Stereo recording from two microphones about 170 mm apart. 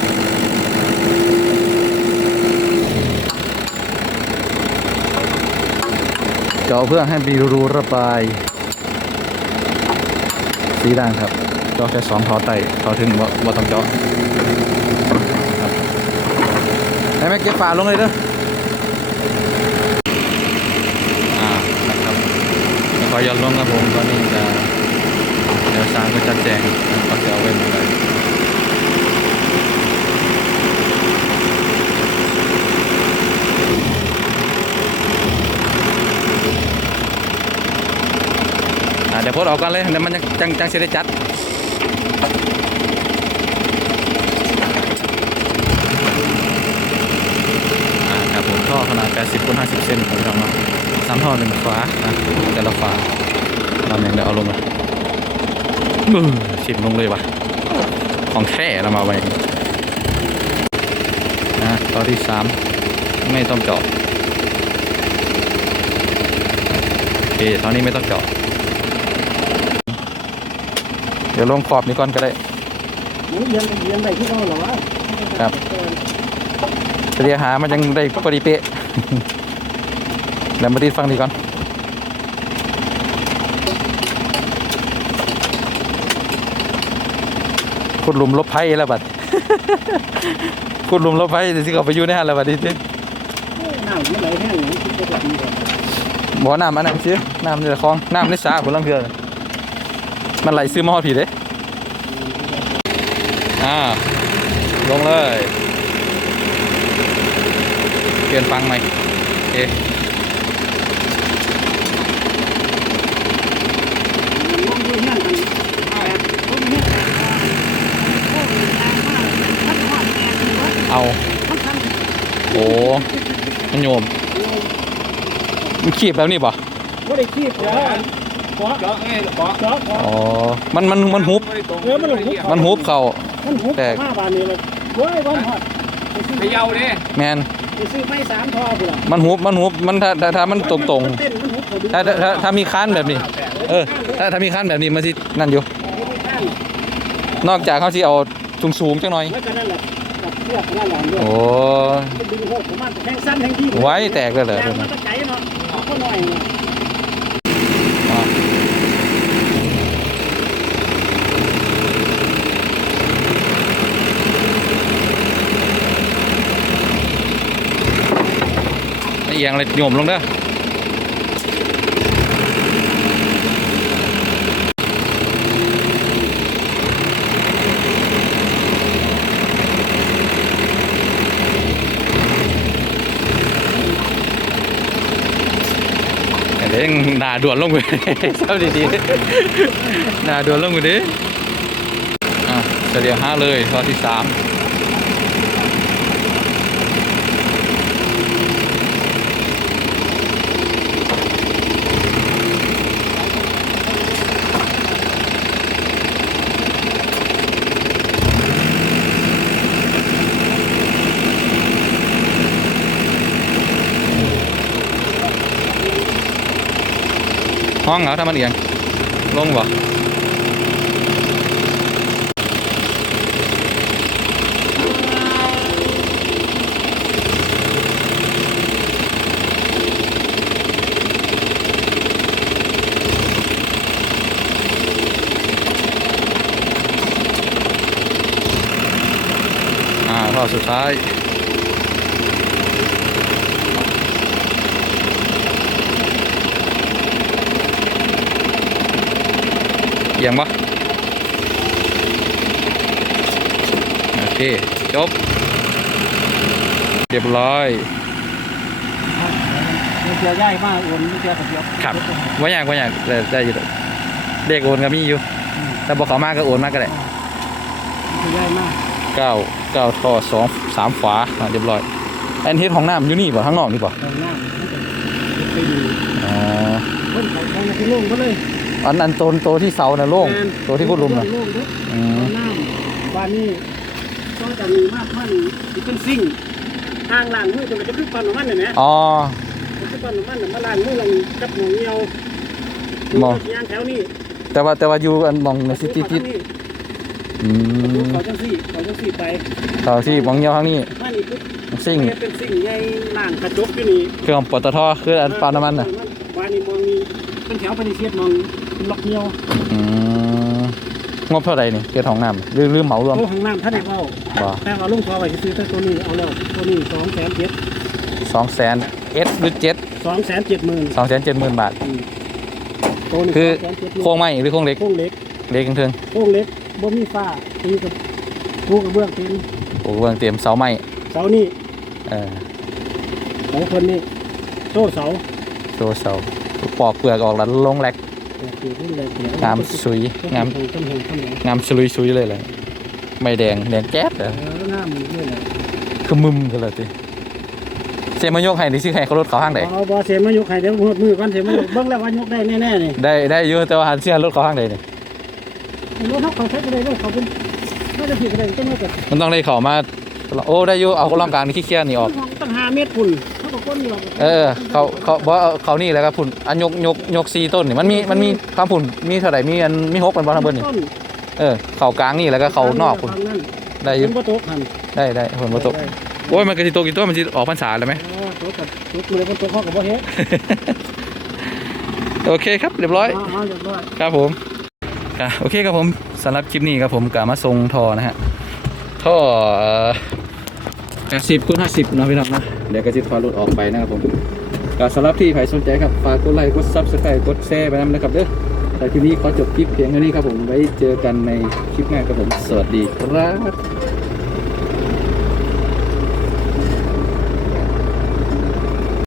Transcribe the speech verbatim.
เจาะเพื่อให้มีรูระบายสีด่างครับเจาะแค่สองท่อไต่ท่อถึงว่าว่าต้องเจาะให้แม่เก็บฝาลงเลยเด้ออ่านะครับขอย้อนลงครับผมตอนนี้จะเดี๋ยวสารก็จะแจงก็จะเอาไว้เหมือนกันเดี๋ยวโพสออกกันเลยเดี๋ยวมันจังจังเสียได้จัดครับผมท่อขนาดแปดสิบคูณห้าสิบเซนผมทำมาสามท่อหนึ่งฝานะแต่ละฝาเราเนี่ยเดี๋ยวเอาลงมามือชิมลงเลยวะของแท้เรามาไว้นะต่อที่สามไม่ต้องเจาะโอเคตอนนี้ไม่ต้องเจาะเดี๋ยวลงขอบนี้ก่อนก็ได้เรียนเรียนได้ที่เราหรอวะครับเรียหามันยังได้พอดีเป๊ะแล้วมาตีฟังดีก่อนขุดหลุมลบไพ่แล้วบัดขุดหลุมลบไพ่แต่ที่เขาไปอยู่ในหันแล้วบัดนี้สิน้ำไหลแห้งบ่อน้ำอันนั้นสิน้ำในคลองน้ำในสระผมลำเพื่อมันไหลซื้อมอผีเด้อ่าลงเลยเปลี่ยนฟังใหม่โอเคเอาโอ้มันโยมมันขีบแบบนี้ป่ะไม่ได้ขีบแล้วเจาะไงเจาะเจาะอ๋อมันมันมันฮุบมันฮุบเข่าแต่ห้าบาทนี่เลยเว้ยวันหอดพยาวเนี่ยแมนซื้อไม่สามทอกูละมันฮุบมันฮุบมันถ้าถ้ามันตรงตรงถ้าถ้าถ้ามีค้านแบบนี้เออถ้าถ้ามีค้านแบบนี้มันสินั่นอยู่นอกจากเขาสิเอาสูงสูงจังหน่อยโอ้ไว้แตกเลยเหรอเอียงเลยโยมลงเด้อเด้งหนาด่วนลงไปเท่าดีๆหนาด่วนลงไปดิอ่ะเฉลี่ยห้าเลยข้อที่สามห้องเหรอถ้ามันเอียง ลงบ่ท่อสุดท้ายเอียงปะโอเคจบเรียบร้อยมันเกี่ยวง่ายมากโอนไม่เกี่ยวกับเกี่ยวครับว่าอย่างว่าอย่างแต่ได้อยู่เลขโอนก็มีอยู่แต่บอกเขามากก็โอนมากก็ได้มันง่ายมากเก้าเก้าท่อสองสามฝาเรียบร้อยแอนเทสของน้ำอยู่นี่ป่ะข้างนอกนี่ป่ะของน้ำไปดูอ๋อต้นเขาใช้ในโล่งก็เลยอันอันโตนโตที่เสาน่ะโล่งโตที่พุทธลุมน่ะอืมน้ำบ้านนี้ก็จะมีมากมันเป็นซิ่งทางล่างมือมันจะขึ้นปั่นน้ำมันเลยนะอ๋อขึ้นปั่นน้ำมันน่ะมาล่างมือลงจับหนูเงียวมองยางแถวนี้แต่ว่าแต่ว่าอยู่อันมองในซิตี้ที่อืมเขาจังซี่เขาจังซี่ไปเขาที่มองเงียวข้างนี้ซิ่งเป็นซิ่งใหญ่ล่างกระจกที่นี่เครื่องปตทคืออันปั่นน้ำมันน่ะบ้านนี้มองมีเป็นแถวปฏิเสธมองล็อกเงียวอืมงบเท่าไหร่นี่เกี่ยวกับของน้ำลืมลืมเหมารวมของน้ำท่านได้เข้าแต่เอาลุงพอไปซื้อตัวนี้เอาแล้วตัวนี้สองแสนเจ็ดสองแสนเอสหรือเจ็ดสองแสนเจ็ดหมื่นสองแสนเจ็ดหมื่นบาทคือโค้งไม้หรือโค้งเล็กโค้งเล็กเล็กเทิงโค้งเล็กบ่มีฝ้าตีกับปูกระเบื้องเต็มปูกระเบื้องเต็มเสาไม้เสานี่เออของคนนี้โซ่เสาโซ่เสาปอกเปลือกออกแล้วลงแหลกงามสุยงามงามสุยสุยเลยเลยไม่แดงแดงแก๊สเหรอคือมึมกันเลยทีเซมายกไห้ดิซิไห้เขาลดเขาห้างไหนเอาบอเซมายกไห้เดี๋ยวมือกันเซมายกเบิ้งแล้วว่ายกได้แน่ๆนี่ได้ได้เยอะแต่ว่าหันเสียรถเขาห้างไหนนี่รถเขาใช้อะไรด้วยเขาเป็นไม่ได้ผิดอะไรต้องไม่เกิดมันต้องได้เขามาโอ้ได้เยอะเอากำลังการขี้เกียจนี่ออกตั้งห้าเมตรพุ่นเขาบอกก้นอยู่เออเขาเขาบอกเขานี่แหละครับพุ่นอันยกยกยกซีต้นนี่มันมีมันมีความพุ่นมีเท่าไหร่มีอันมีหกเป็นบอลทั้งเบิ้ลนี่เออเขากลางนี่แล้วก็เขานอกพุ่นได้เยอะได้ได้ผลประตูโอ้ยมันกระติโตกี่ตัวมันจะออกพรรษาเลยไหมโต๊ะกับโต๊ะเลยบนโต๊ะข้อกับบ่เฮ็ดโอเคครับเรียบร้อยครับผมโอเคครับผมสำหรับคลิปนี้ครับผมกะมาทรงท่อนะฮะท่อแปดสิบคูณห้าสิบนะพี่น้องนะเดี๋ยวก็จะถอดรถออกไปนะครับผมก็สำหรับที่ใครสนใจครับฝากกดไลค์กดซับสไครต์กดแชร์ไปนะครับเด้อแต่คลิปนี้ขอจบคลิปเพียงเท่านี้ครับผมไว้เจอกันในคลิปหน้าครับผมสวัสดีครับ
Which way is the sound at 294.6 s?
15° left (ahead or behind).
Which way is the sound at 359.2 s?
Centre (ahead or behind).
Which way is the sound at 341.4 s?
5° right (ahead or behind).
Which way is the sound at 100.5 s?
5° left (ahead or behind).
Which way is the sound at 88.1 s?
Centre (ahead or behind).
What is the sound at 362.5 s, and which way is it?
Vehicle, 10° right (ahead or behind).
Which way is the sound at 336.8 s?
5° left (ahead or behind).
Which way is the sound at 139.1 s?
Centre (ahead or behind).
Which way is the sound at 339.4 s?
5° left (ahead or behind).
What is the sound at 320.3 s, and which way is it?
Speech, centre (ahead or behind).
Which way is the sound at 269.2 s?
10° left (ahead or behind).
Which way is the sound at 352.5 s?
25° right (ahead or behind).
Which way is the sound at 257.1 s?
5° left (ahead or behind).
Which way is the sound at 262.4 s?
5° left (ahead or behind).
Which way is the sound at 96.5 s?
15° left (ahead or behind).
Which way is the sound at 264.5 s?
10° left (ahead or behind).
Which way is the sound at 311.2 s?
5° left (ahead or behind).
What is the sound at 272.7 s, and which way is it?
Speech, 15° left (ahead or behind).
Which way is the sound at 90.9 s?
5° left (ahead or behind).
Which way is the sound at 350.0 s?
15° right (ahead or behind).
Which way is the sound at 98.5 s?
15° right (ahead or behind).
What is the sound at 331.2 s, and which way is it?
Speech, 20° right (ahead or behind).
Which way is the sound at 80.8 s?
5° left (ahead or behind).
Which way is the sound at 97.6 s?
10° left (ahead or behind).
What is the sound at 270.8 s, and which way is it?
Speech, centre (ahead or behind).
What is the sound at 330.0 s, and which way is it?
Speech, 5° left (ahead or behind).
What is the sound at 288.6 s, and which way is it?
Speech, 5° left (ahead or behind).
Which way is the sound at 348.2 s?
5° left (ahead or behind).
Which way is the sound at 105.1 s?
Centre (ahead or behind).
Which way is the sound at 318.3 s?
15° left (ahead or behind).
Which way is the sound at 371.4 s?
5° right (ahead or behind).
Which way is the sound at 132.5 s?
Centre (ahead or behind).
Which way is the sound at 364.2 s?
Centre (ahead or behind).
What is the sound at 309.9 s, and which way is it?
Music, centre (ahead or behind).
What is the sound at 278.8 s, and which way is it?
Speech, 20° left (ahead or behind).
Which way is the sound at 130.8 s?
5° left (ahead or behind).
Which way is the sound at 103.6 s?
Centre (ahead or behind).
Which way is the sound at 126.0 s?
Centre (ahead or behind).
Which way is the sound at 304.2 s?
10° left (ahead or behind).